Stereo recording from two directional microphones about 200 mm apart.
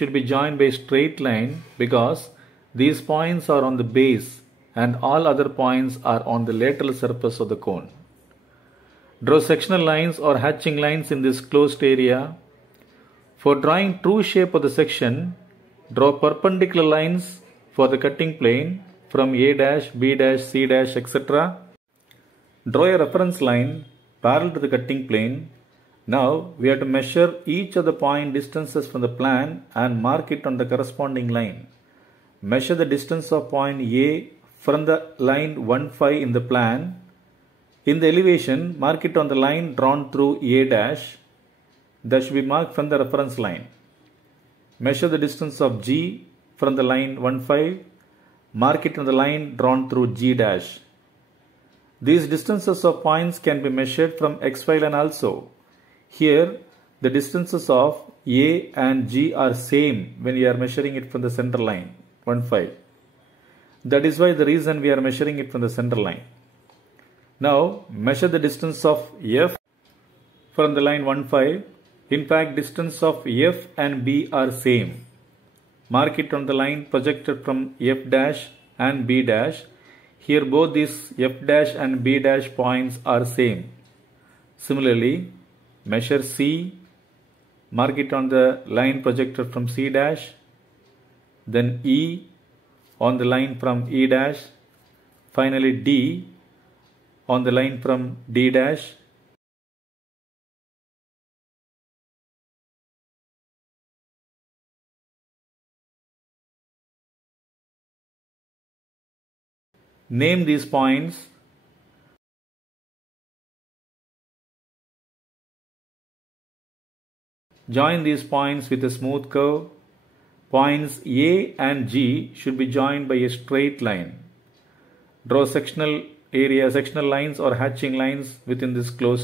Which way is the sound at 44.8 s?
15° right (ahead or behind).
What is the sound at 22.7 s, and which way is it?
Speech, 15° right (ahead or behind).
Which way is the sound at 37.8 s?
15° right (ahead or behind).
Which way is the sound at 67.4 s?
15° right (ahead or behind).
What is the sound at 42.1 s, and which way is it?
Speech, 15° right (ahead or behind).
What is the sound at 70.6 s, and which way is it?
Speech, 15° right (ahead or behind).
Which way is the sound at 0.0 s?
5° right (ahead or behind).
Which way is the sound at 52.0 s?
15° right (ahead or behind).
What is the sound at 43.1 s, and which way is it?
Speech, 15° right (ahead or behind).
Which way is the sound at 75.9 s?
5° right (ahead or behind).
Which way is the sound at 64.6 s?
15° right (ahead or behind).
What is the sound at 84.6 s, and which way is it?
Speech, 5° right (ahead or behind).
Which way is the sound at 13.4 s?
5° right (ahead or behind).